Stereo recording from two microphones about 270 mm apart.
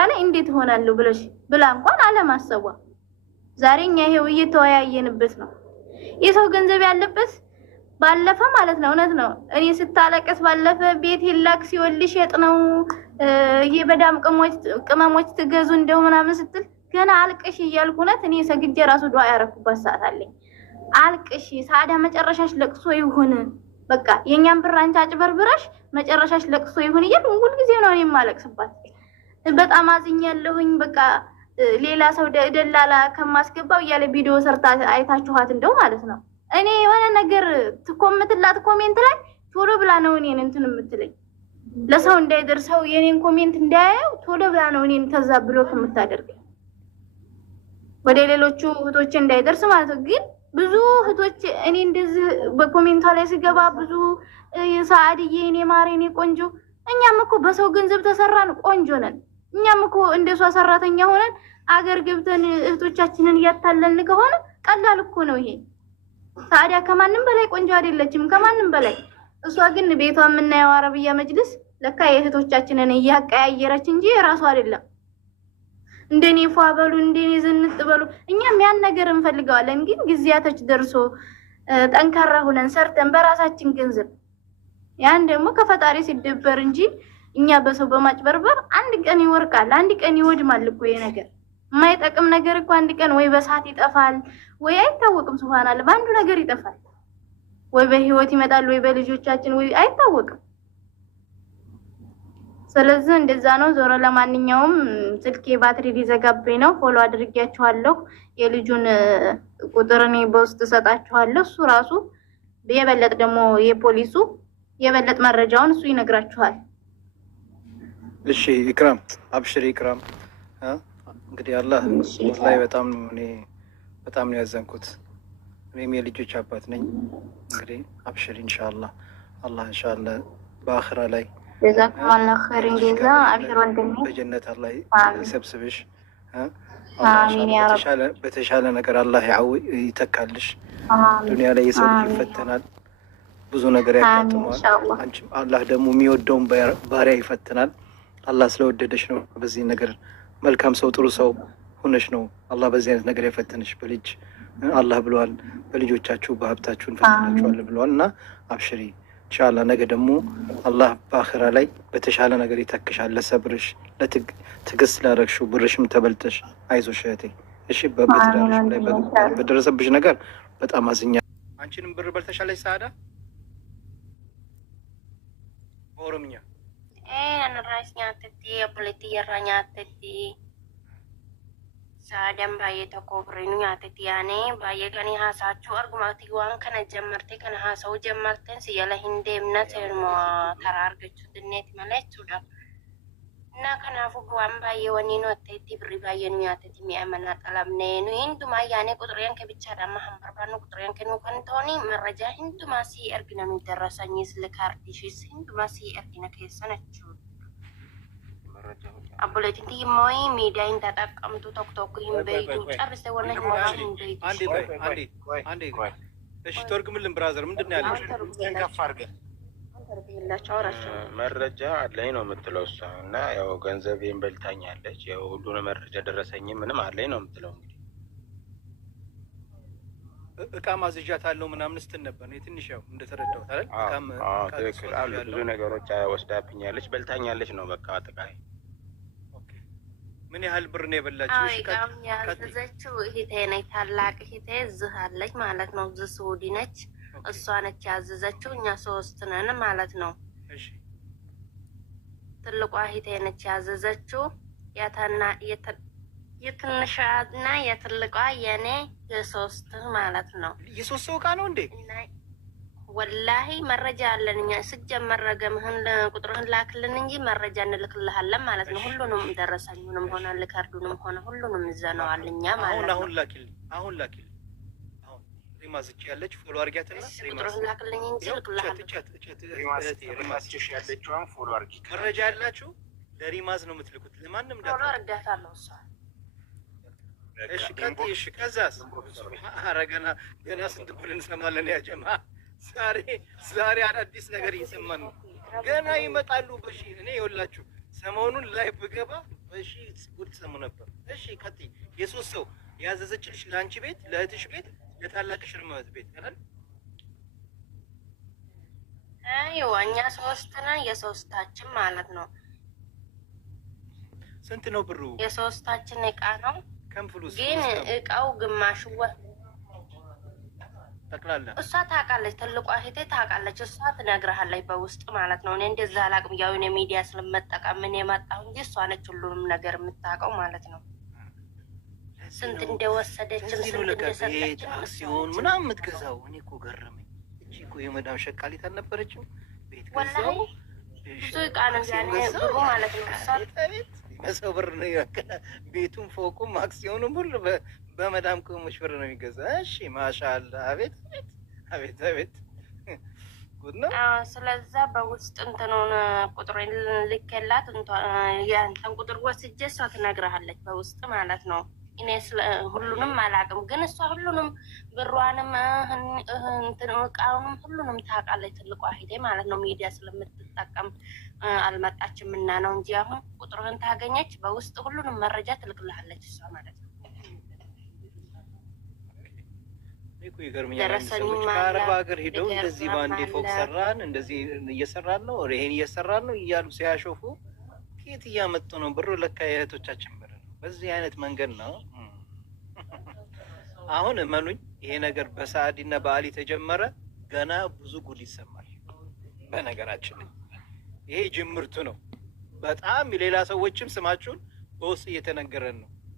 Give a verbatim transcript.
አለ እንዴት ሆናሉ ብለሽ ብላ እንኳን አለማሰቧ ዛሬኛ ይሄው እየተወያየንበት ነው የሰው ገንዘብ ያለበት ባለፈ ማለት ነው እውነት ነው እኔ ስታለቀስ ባለፈ ቤት ይላክ ሲወልሽ የጥነው የበዳም ቅሞች ቅመሞች ትገዙ እንደው ምናምን ስትል ገና አልቅሽ እያልኩ ነት እኔ ሰግጄ ራሱ ዱዓ ያረኩበት ሰዓት አለኝ አልቅሽ ሳዳ መጨረሻሽ ለቅሶ ይሁን በቃ የኛን ብራንቻ አጭበርብራሽ መጨረሻሽ ለቅሶ ይሁን ይል ሁሉ ጊዜ ነው እኔ ማለቅስባት በጣም አዝኛለሁኝ በቃ ሌላ ሰው ደላላ ከማስገባው ያለ ቪዲዮ ሰርታ አይታችኋት እንደው ማለት ነው እኔ የሆነ ነገር ትኮምትላት ኮሜንት ላይ ቶሎ ብላ ነው እኔን እንትን የምትለኝ ለሰው እንዳይደርሰው የኔን ኮሜንት እንዳያየው ቶሎ ብላ ነው እኔን ተዛ ብሎክ የምታደርገኝ ወደ ሌሎቹ እህቶች እንዳይደርስ ማለት ነው ግን ብዙ እህቶች እኔ እንደዚህ በኮሜንቷ ላይ ሲገባ ብዙ የሳዓድዬ እኔ ማሬኔ ቆንጆ እኛም እኮ በሰው ገንዘብ ተሰራን ቆንጆ ነን እኛም እኮ እንደሷ ሰራተኛ ሆነን አገር ገብተን እህቶቻችንን ያታለልን ከሆነ ቀላል እኮ ነው ይሄ ታዲያ ከማንንም በላይ ቆንጆ አይደለችም ከማንንም በላይ እሷ ግን ቤቷ የምናየው አረብያ መጅልስ ለካ የእህቶቻችንን ያቀያየረች እንጂ ራሱ አይደለም እንደኔ ፏበሉ እንደኔ ዝንጥበሉ እኛም ያን ነገር እንፈልጋለን ግን ግዚያቶች ደርሶ ጠንካራ ሆነን ሰርተን በራሳችን ገንዘብ ያን ደግሞ ከፈጣሪ ሲደበር እንጂ እኛ በሰው በማጭበርበር አንድ ቀን ይወርቃል አንድ ቀን ይወድማል እኮ ይሄ ነገር የማይጠቅም ነገር እኮ አንድ ቀን ወይ በሳት ይጠፋል ወይ አይታወቅም ሱብሃንአላህ ባንዱ ነገር ይጠፋል ወይ በህይወት ይመጣል ወይ በልጆቻችን ወይ አይታወቅም ስለዚህ እንደዛ ነው ዞሮ ለማንኛውም ስልኬ ባትሪ ሊዘጋብኝ ነው ፎሎ አድርጌያችኋለሁ የልጁን ቁጥር እኔ በውስጥ ሰጣችኋለሁ እሱ ራሱ የበለጥ ደግሞ የፖሊሱ የበለጥ መረጃውን እሱ ይነግራችኋል እሺ ኢክራም አብሽሪ ኢክራም እንግዲህ አላህ ወላሂ በጣም እኔ በጣም ነው ያዘንኩት እኔም የልጆች አባት ነኝ እንግዲህ አብሽሪ ኢንሻአላህ አላህ ኢንሻአላህ በአኺራ ላይ ጀዛኩሙላህ ኸይረን ጀዛ አብሽር ወንድሜ በጀነት አላህ ይሰብስብሽ አሚን ያ ረብ በተሻለ ነገር አላህ ይተካልሽ ዱንያ ላይ የሰው ይፈተናል ብዙ ነገር ያጋጥማል አንቺ አላህ ደግሞ የሚወደውን ባሪያ ይፈትናል አላህ ስለወደደሽ ነው በዚህ ነገር መልካም ሰው ጥሩ ሰው ሆነሽ ነው አላህ በዚህ አይነት ነገር የፈተነሽ በልጅ አላህ ብሏል በልጆቻችሁ በሀብታችሁን ፈትናችኋል ብሏልና አብሽሪ ኢንሻአላህ ነገ ደግሞ አላህ በአኺራ ላይ በተሻለ ነገር ይተክሻል ለሰብርሽ ለትግስት ላረግሽው ብርሽም ተበልተሽ አይዞሽ እህቴ እሺ በበትዳርሽ ላይ በደረሰብሽ ነገር በጣም አዝኛ አንቺንም ብር በልተሻለሽ ሳዳ ኦሮምኛ Eh, narasnya tadi, apalagi yaranya tadi. Sadam bayi toko berinu ya tadi ane, bayi kani hasa cuar gumati uang kana jamarte kana hasa ujam marten siyalah hindemna selma tarar kecutinnya timalah sudah. Na kana fuguam bayi wanino tadi beri bayi nu ya tadi mi amanat alam nenu hindu mayane kuterian kebicara maham perbanu kuterian kenukan toni meraja hindu masih ergina minta rasanya selekardisis hindu masih ergina kesana cu አቦለቲ ቲሞይ ሚዲያን ተጠቀምቱ ቶክቶክ ይምበይቱ ጨርሰ ወነህ ማን ይምበይቱ አንዴ አንዴ አንዴ እሺ ተርጉምልን ብራዘር ምንድነው ያለው እንከፍ አድርገ ተርጉምላችሁ አውራችሁ መረጃ አለኝ ነው የምትለው እሷ እና ያው ገንዘቤን በልታኛለች ያው ሁሉን መረጃ ደረሰኝ ምንም አለኝ ነው የምትለው እንግዲህ እቃ ማዝጃታለሁ ምናምን ስትል ነበር ነው ትንሽ ያው እንደተረዳሁት አይደል እቃም አዎ ብዙ ነገሮች ወስዳብኛለች በልታኛለች ነው በቃ አጠቃላይ ኦኬ ምን ያህል ብር ነው የበላችሁ እሺ ያዘዘችው እህቴ ነች ታላቅ እህቴ ዝሃለች ማለት ነው ዝሱዲ ነች እሷ ነች ያዘዘችው እኛ ሶስት ነን ማለት ነው እሺ ትልቋ እህቴ ነች ያዘዘችው ያታና የትንሿና የትልቋ የኔ የሶስት ማለት ነው የሶስት ሰው ቃ ነው እንዴ ወላሂ መረጃ አለን እኛ ስጀመር ረገምህን ቁጥሩን ላክልን እንጂ መረጃ እንልክልሃለን ማለት ነው ሁሉንም ደረሰኙንም ሆነ ለካርዱንም ሆነ ሁሉንም ይዘነዋል እኛ ማለት ነው አሁን ላክልኝ አሁን ላክልኝ አሁን ሪማዝች ያለች ፎሎ አርጋትና ሪማዝ ላክልኝ እንጂ ልክልሃለን ሪማዝ ሪማዝች ያለችውን ፎሎ አርጊ መረጃ ያላችሁ ለሪማዝ ነው የምትልኩት ለማንም ዳታ ፎሎ አርጋታለሁ እሷ እሺ ከጥይሽ ከዛስ አረጋና ገና ስንትኩል እንሰማለን ያ ጀማ ዛሬ ዛሬ አዲስ ነገር ይሰማን ገና ይመጣሉ በሺ እኔ ይወላችሁ ሰሞኑን ላይ በገባ በሺ ጉድ ሰሙ ነበር እሺ ከጥይ የሶስት ሰው ያዘዘችልሽ ላንቺ ቤት ለእህትሽ ቤት ለታላቅሽ ርማት ቤት አይደል አይዋ እኛ ሶስት ነን የሶስታችን ማለት ነው ስንት ነው ብሩ የሶስታችን እቃ ነው ግን እቃው ግማሽ ወ ተክላላ እሷ ታውቃለች ትልቋ እህቴ ታውቃለች እሷ ትነግርሃለች በውስጥ ማለት ነው እኔ እንደዛ አላቅም ያው እኔ ሚዲያ ስለመጠቀም ምን የመጣው እንጂ እሷ ነች ሁሉንም ነገር የምታውቀው ማለት ነው ስንት እንደወሰደችም ስንት እንደሰጠችም ሲሆን ምናምን የምትገዛው እኔ እኮ ገረመኝ እቺ እኮ የመዳም ሸቃሊት አልነበረችም ቤት ገዛው ብዙ እቃ ነው ያኔ ብሩ ማለት ነው እሷ ሰው ብር ነው ያከለ ቤቱን ፎቁም አክሲዮኑም ሁሉ በመዳም ቆሞሽ ብር ነው የሚገዛ እሺ ማሻአላ አቤት አቤት አቤት ጉድ ነው አዎ ስለዛ በውስጥ እንትኑን ቁጥሩን ልከላት ያንተን ቁጥር ወስጄ እሷ ትነግርሃለች በውስጥ ማለት ነው እኔ ሁሉንም አላቅም ግን እሷ ሁሉንም ብሯንም እንትን እቃውንም ሁሉንም ታውቃለች ትልቋ ሄዴ ማለት ነው ሚዲያ ስለምትጠቀም አልመጣችም እና ነው እንጂ አሁን ቁጥሩን ታገኘች በውስጥ ሁሉንም መረጃ ትልክልሃለች እሷ ማለት ነው እኮ ይገርምኛል ሰዎች ከአረብ ሀገር ሄደው እንደዚህ ባንዴ ፎቅ ሰራን እንደዚህ እየሰራን ነው ይሄን እየሰራን ነው እያሉ ሲያሾፉ ከየት እያመጡ ነው ብሩ ለካ የእህቶቻችን ብር ነው በዚህ አይነት መንገድ ነው አሁን እመኑኝ ይሄ ነገር በሳዲና በአሊ ተጀመረ ገና ብዙ ጉድ ይሰማል በነገራችን ላይ ይሄ ጅምርቱ ነው በጣም ሌላ ሰዎችም ስማችሁን በውስጥ እየተነገረን ነው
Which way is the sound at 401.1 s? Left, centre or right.
Right.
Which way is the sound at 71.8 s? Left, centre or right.
Right.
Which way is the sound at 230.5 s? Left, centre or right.
Right.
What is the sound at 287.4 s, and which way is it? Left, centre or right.
Speech, right.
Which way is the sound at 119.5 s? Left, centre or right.
Right.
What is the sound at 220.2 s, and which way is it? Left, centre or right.
A man's voice, right.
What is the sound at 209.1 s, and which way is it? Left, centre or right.
A woman's voice, right.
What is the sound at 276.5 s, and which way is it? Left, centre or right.
A woman's voice, right.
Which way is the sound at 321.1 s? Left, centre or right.
Right.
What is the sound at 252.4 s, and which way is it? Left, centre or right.
A woman's voice, right.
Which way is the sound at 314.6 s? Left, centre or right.
Right.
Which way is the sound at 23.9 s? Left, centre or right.
Right.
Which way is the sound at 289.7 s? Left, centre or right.
Right.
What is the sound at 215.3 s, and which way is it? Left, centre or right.
A man's voice, right.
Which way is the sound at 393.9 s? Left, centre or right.
Right.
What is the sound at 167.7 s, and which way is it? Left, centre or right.
Speech, right.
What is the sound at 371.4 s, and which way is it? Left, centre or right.
Female singing, right.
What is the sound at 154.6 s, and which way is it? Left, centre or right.
Speech, right.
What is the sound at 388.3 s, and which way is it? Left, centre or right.
Speech, right.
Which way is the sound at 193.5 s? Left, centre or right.
Right.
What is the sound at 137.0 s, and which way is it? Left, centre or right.
Speech, right.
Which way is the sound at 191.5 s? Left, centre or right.
Right.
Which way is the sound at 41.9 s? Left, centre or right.
Right.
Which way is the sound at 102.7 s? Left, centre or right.
Right.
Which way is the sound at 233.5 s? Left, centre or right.
Right.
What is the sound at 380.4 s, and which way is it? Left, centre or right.
Female singing, right.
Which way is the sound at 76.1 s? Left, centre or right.
Right.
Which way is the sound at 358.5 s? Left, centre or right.
Right.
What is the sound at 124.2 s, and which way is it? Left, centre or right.
Speech, right.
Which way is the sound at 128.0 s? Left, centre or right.
Right.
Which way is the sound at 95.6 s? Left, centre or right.
Right.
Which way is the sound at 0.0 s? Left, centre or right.
Right.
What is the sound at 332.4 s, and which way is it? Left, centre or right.
A woman's voice, right.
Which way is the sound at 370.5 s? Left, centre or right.
Right.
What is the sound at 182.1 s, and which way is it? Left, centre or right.
Speech, right.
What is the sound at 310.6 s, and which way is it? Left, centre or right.
A woman's voice, right.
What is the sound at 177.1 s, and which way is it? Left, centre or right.
Speech, right.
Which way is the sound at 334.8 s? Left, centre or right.
Right.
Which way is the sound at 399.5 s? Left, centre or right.
Right.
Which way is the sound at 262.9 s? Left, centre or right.
Right.